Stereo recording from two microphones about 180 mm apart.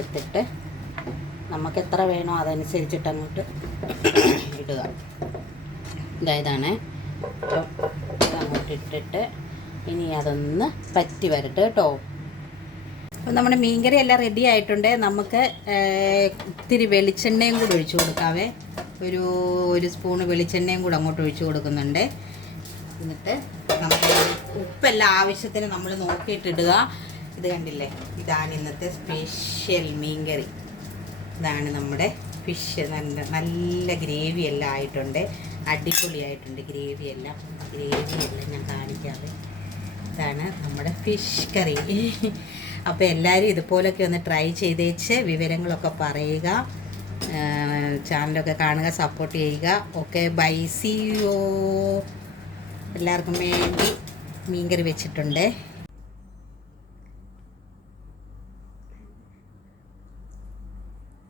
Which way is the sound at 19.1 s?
60° left (ahead or behind).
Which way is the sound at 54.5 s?
55° left (ahead or behind).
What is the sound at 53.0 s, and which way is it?
Speech, 60° left (ahead or behind).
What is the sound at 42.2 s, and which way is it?
Speech, 90° left.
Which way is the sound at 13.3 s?
55° left (ahead or behind).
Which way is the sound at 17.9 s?
45° left (ahead or behind).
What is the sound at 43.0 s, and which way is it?
A woman's voice, 70° left (ahead or behind).